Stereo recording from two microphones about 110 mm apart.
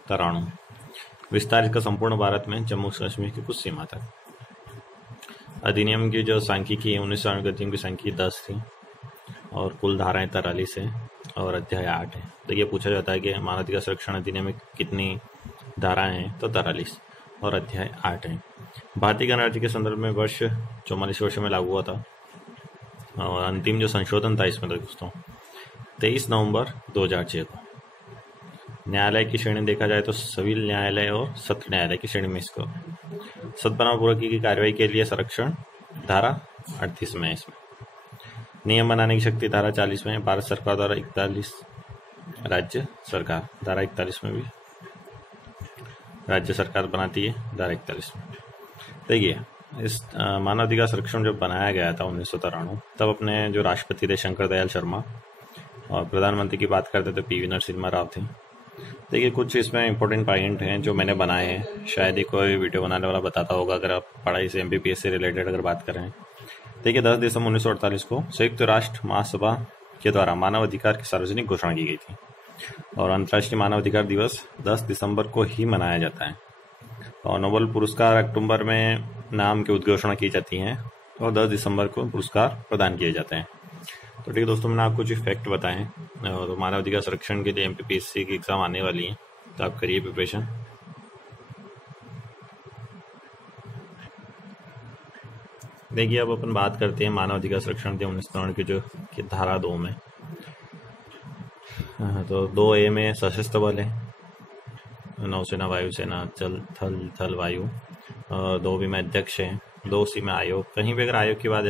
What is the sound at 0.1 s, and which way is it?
Speech, 10° left (ahead or behind).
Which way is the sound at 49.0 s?
15° left (ahead or behind).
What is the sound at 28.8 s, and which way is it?
Speech, 15° left (ahead or behind).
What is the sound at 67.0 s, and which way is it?
Speech, 15° left (ahead or behind).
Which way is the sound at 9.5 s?
15° left (ahead or behind).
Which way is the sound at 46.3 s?
5° left (ahead or behind).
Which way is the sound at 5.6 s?
10° left (ahead or behind).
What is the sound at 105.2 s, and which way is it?
Speech, 10° left (ahead or behind).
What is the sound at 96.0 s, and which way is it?
Speech, 5° left (ahead or behind).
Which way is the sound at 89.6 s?
5° left (ahead or behind).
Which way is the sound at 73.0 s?
15° left (ahead or behind).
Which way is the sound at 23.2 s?
15° left (ahead or behind).